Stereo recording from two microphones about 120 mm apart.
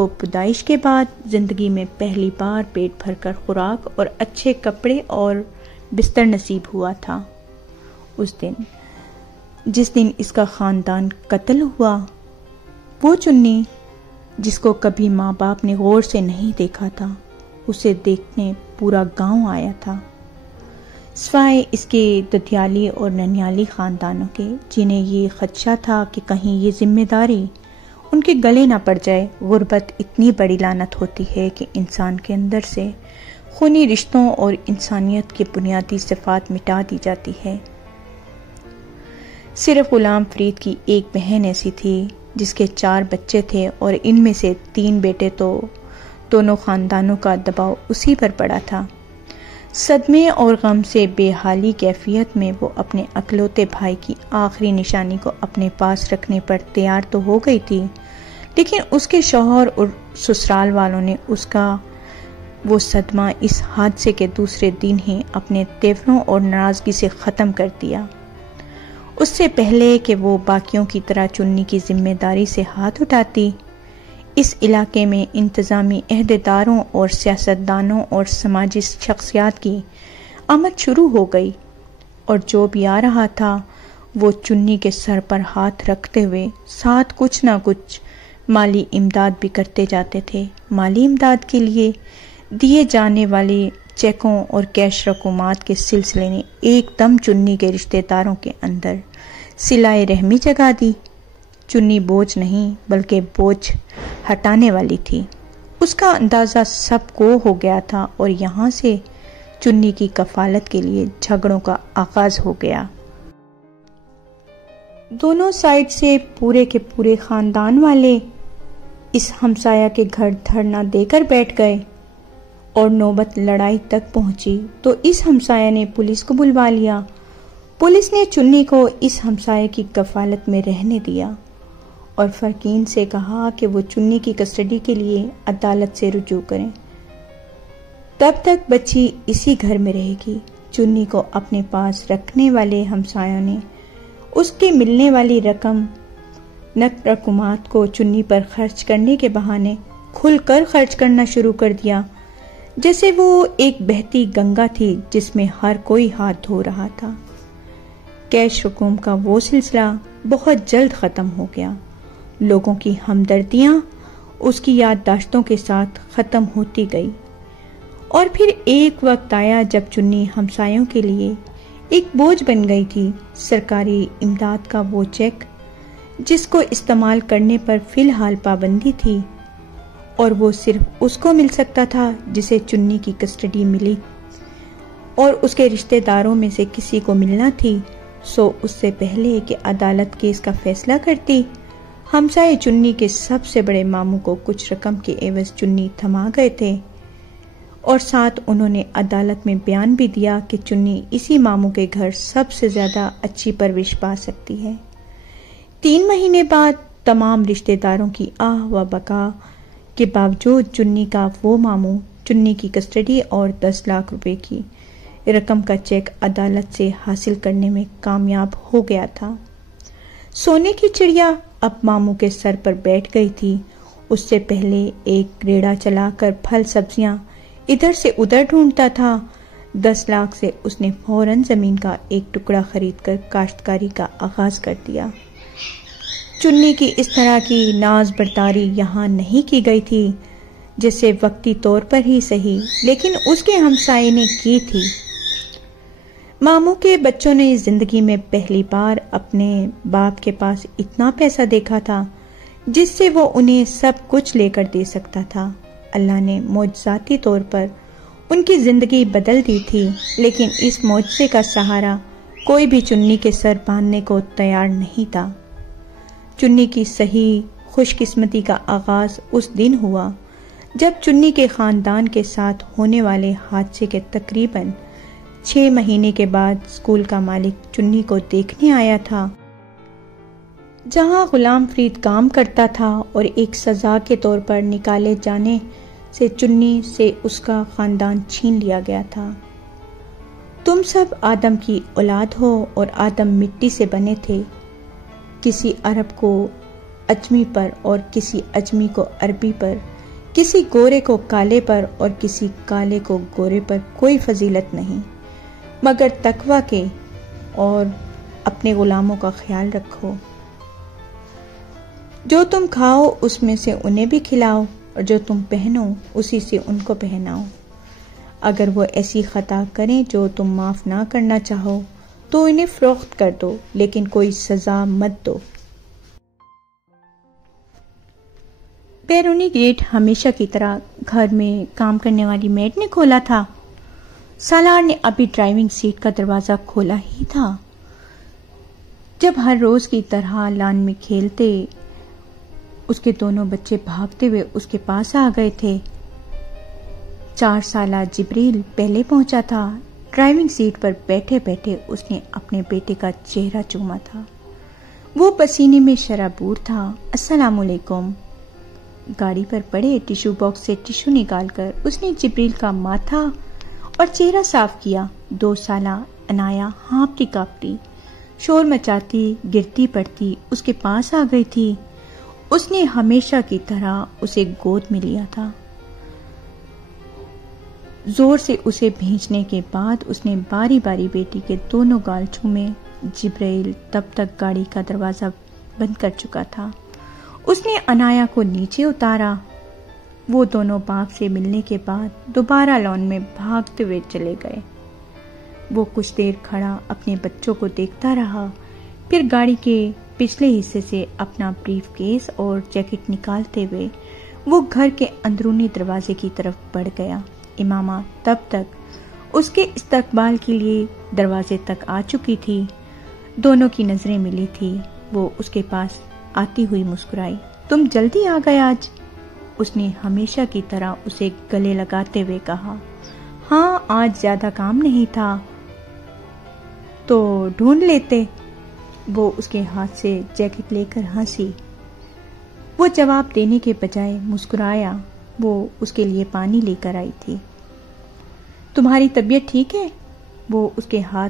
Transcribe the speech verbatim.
पैदाइश के बाद ज़िंदगी में पहली बार पेट भरकर खुराक और अच्छे कपड़े और बिस्तर नसीब हुआ था। उस दिन जिस दिन इसका ख़ानदान कत्ल हुआ, वो चुन्नी जिसको कभी माँ बाप ने गौर से नहीं देखा था, उसे देखने पूरा गांव आया था, सिवाय इसके ददियाली और ननियाली ख़ानदानों के, जिन्हें ये खदशा था कि कहीं ये जिम्मेदारी उनके गले ना पड़ जाए। गुर्बत इतनी बड़ी लानत होती है कि इंसान के अंदर से खूनी रिश्तों और इंसानियत की बुनियादी सिफात मिटा दी जाती है। सिर्फ गुलाम फरीद की एक बहन ऐसी थी जिसके चार बच्चे थे और इनमें से तीन बेटे, तो दोनों ख़ानदानों का दबाव उसी पर पड़ा था। सदमे और गम से बेहाली कैफियत में वो अपने अकलौते भाई की आखिरी निशानी को अपने पास रखने पर तैयार तो हो गई थी, लेकिन उसके शौहर और ससुराल वालों ने उसका वो सदमा इस हादसे के दूसरे दिन ही अपने तेवरों और नाराज़गी से ख़त्म कर दिया। उससे पहले कि वो बाकियों की तरह चुन्नी की जिम्मेदारी से हाथ उठाती, इस इलाके में इंतज़ामी अहदेदारों और सियासतदानों और समाजी शख्सियात की आमद शुरू हो गई, और जो भी आ रहा था वो चुन्नी के सर पर हाथ रखते हुए साथ कुछ ना कुछ माली इमदाद भी करते जाते थे। माली इमदाद के लिए दिए जाने वाले चेकों और कैश रकूमात के सिलसिले ने एकदम चुन्नी के रिश्तेदारों के अंदर सिलाए रहमी जगा दी। चुन्नी बोझ नहीं बल्कि बोझ हटाने वाली थी, उसका अंदाज़ा सबको हो गया था, और यहाँ से चुन्नी की कफालत के लिए झगड़ों का आगाज हो गया। दोनों साइड से पूरे के पूरे खानदान वाले इस हमसाया के घर धरना देकर बैठ गए और नौबत लड़ाई तक पहुंची तो इस हमसाया ने पुलिस को बुलवा लिया। पुलिस ने चुन्नी को इस हमसाया की कफालत में रहने दिया और फरकीन से कहा कि वो चुन्नी की कस्टडी के लिए अदालत से रुजू करें, तब तक बच्ची इसी घर में रहेगी। चुन्नी को अपने पास रखने वाले हमसायों ने उसके मिलने वाली रकम नकद रकूमात को चुन्नी पर खर्च करने के बहाने खुलकर खर्च करना शुरू कर दिया, जैसे वो एक बहती गंगा थी जिसमें हर कोई हाथ धो रहा था। कैश रकूम का वो सिलसिला बहुत जल्द ख़त्म हो गया। लोगों की हमदर्दियां उसकी याददाश्तों के साथ ख़त्म होती गई, और फिर एक वक्त आया जब चुन्नी हमसायों के लिए एक बोझ बन गई थी। सरकारी इमदाद का वो चेक जिसको इस्तेमाल करने पर फ़िलहाल पाबंदी थी, और वो सिर्फ उसको मिल सकता था जिसे चुन्नी की कस्टडी मिली और उसके रिश्तेदारों में से किसी को मिलना थी। सो उससे पहले कि अदालत केस का फैसला करती, हमसाए चुन्नी के सबसे बड़े मामू को कुछ रकम के एवज चुन्नी थमा गए थे, और साथ उन्होंने अदालत में बयान भी दिया कि चुन्नी इसी मामू के घर सबसे ज़्यादा अच्छी परवरिश पा सकती है। तीन महीने बाद तमाम रिश्तेदारों की आह व बका के बावजूद चुन्नी का वो मामू चुन्नी की कस्टडी और दस लाख रुपए की रकम का चेक अदालत से हासिल करने में कामयाब हो गया था। सोने की चिड़िया अब मामू के सर पर बैठ गई थी। उससे पहले एक रेड़ा चलाकर फल सब्जियां इधर से उधर ढूंढता था। दस लाख से उसने फौरन जमीन का एक टुकड़ा खरीदकर काश्तकारी का आगाज कर दिया। चुन्नी की इस तरह की नाज बर्दारी यहाँ नहीं की गई थी। जिसे वक्ती तौर पर ही सही लेकिन उसके हमसाये ने की थी। मामू के बच्चों ने जिंदगी में पहली बार अपने बाप के पास इतना पैसा देखा था जिससे वो उन्हें सब कुछ लेकर दे सकता था। अल्लाह ने मौजज़ाती तौर पर उनकी जिंदगी बदल दी थी, लेकिन इस मौजज़े का सहारा कोई भी चुन्नी के सर बांधने को तैयार नहीं था। चुन्नी की सही खुशकिस्मती का आगाज उस दिन हुआ जब चुन्नी के खानदान के साथ होने वाले हादसे के तकरीबन छह महीने के बाद स्कूल का मालिक चुन्नी को देखने आया था। जहां गुलाम फरीद काम करता था और एक सजा के तौर पर निकाले जाने से चुन्नी से उसका खानदान छीन लिया गया था। तुम सब आदम की औलाद हो और आदम मिट्टी से बने थे। किसी अरब को अजमी पर और किसी अजमी को अरबी पर, किसी गोरे को काले पर और किसी काले को गोरे पर कोई फजीलत नहीं, मगर तकवा के और अपने गुलामों का ख्याल रखो। जो तुम खाओ उसमें से उन्हें भी खिलाओ और जो तुम पहनो उसी से उनको पहनाओ। अगर वो ऐसी खता करें जो तुम माफ़ ना करना चाहो तो इन्हें फरोख्त कर दो, लेकिन कोई सज़ा मत दो। बैरूनी गेट हमेशा की तरह घर में काम करने वाली मेड ने खोला था। सालार ने अभी ड्राइविंग सीट का दरवाज़ा खोला ही था जब हर रोज़ की तरह लान में खेलते उसके दोनों बच्चे भागते हुए उसके पास आ गए थे। चार साला जिब्रील पहले पहुंचा था। ड्राइविंग सीट पर बैठे बैठे उसने अपने बेटे का चेहरा चूमा था। वो पसीने में शराबूर था। अस्सलामुअलैकुम। गाड़ी पर पड़े टिश्यू बॉक्स से टिश्यू निकालकर उसने जिब्रील का माथा और चेहरा साफ किया। दो साला अनाया हाँपती कांपती, शोर मचाती, गिरती पड़ती उसके पास आ गई थी। उसने हमेशा की तरह उसे गोद में लिया था। जोर से उसे भींचने के बाद उसने बारी बारी बेटी के दोनों गाल छूमे। जिब्राइल तब तक गाड़ी का दरवाजा बंद कर चुका था। उसने अनाया को नीचे उतारा। वो दोनों बाप से मिलने के बाद दोबारा लॉन में भागते हुए चले गए। वो कुछ देर खड़ा अपने बच्चों को देखता रहा, फिर गाड़ी के पिछले हिस्से से अपना ब्रीफकेस और जैकेट निकालते हुए वो घर के अंदरूनी दरवाजे की तरफ बढ़ गया। इमामा तब तक उसके इस्तकबाल के लिए दरवाजे तक आ चुकी थी। दोनों की नजरें मिली थी। वो उसके पास आती हुई मुस्कुराई। तुम जल्दी आ गए आज, उसने हमेशा की तरह उसे गले लगाते हुए कहा। हाँ, आज ज्यादा काम नहीं था तो ढूंढ लेते। वो उसके हाथ से जैकेट लेकर हंसी। वो जवाब देने के बजाय मुस्कुराया। वो उसके लिए पानी लेकर आई थी। तुम्हारी तबीयत ठीक है? वो उसके हाथ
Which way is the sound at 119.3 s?
25° right (ahead or behind).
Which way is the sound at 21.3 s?
35° right (ahead or behind).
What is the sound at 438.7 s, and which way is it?
A woman's voice, 30° right (ahead or behind).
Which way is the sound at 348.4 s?
30° right (ahead or behind).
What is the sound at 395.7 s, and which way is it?
A woman's voice, 20° right (ahead or behind).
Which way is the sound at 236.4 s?
45° right (ahead or behind).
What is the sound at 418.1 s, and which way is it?
A woman's voice, 25° right (ahead or behind).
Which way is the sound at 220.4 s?
50° right (ahead or behind).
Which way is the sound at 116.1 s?
30° right (ahead or behind).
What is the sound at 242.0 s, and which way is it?
Speech, 40° right (ahead or behind).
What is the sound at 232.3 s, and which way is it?
Speech, 40° right (ahead or behind).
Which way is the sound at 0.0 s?
25° right (ahead or behind).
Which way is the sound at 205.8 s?
45° right (ahead or behind).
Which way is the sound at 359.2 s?
25° right (ahead or behind).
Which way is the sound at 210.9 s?
35° right (ahead or behind).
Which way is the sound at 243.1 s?
55° right (ahead or behind).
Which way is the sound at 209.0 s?
50° right (ahead or behind).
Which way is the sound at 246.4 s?
35° right (ahead or behind).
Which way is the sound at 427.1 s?
20° right (ahead or behind).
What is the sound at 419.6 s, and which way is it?
A woman's voice, 15° right (ahead or behind).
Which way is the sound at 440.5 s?
20° right (ahead or behind).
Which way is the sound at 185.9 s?
45° right (ahead or behind).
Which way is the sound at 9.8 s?
30° right (ahead or behind).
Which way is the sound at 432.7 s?
25° right (ahead or behind).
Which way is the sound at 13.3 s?
25° right (ahead or behind).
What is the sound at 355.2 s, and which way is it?
A woman's voice, 30° right (ahead or behind).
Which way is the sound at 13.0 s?
40° right (ahead or behind).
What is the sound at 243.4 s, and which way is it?
Speech, 40° right (ahead or behind).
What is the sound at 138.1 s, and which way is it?
A woman's voice, 35° right (ahead or behind).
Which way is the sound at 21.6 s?
50° right (ahead or behind).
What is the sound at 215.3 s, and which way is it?
A woman's voice, 45° right (ahead or behind).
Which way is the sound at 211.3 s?
50° right (ahead or behind).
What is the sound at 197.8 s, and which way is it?
A woman's voice, 45° right (ahead or behind).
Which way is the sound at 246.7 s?
45° right (ahead or behind).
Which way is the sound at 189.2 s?
35° right (ahead or behind).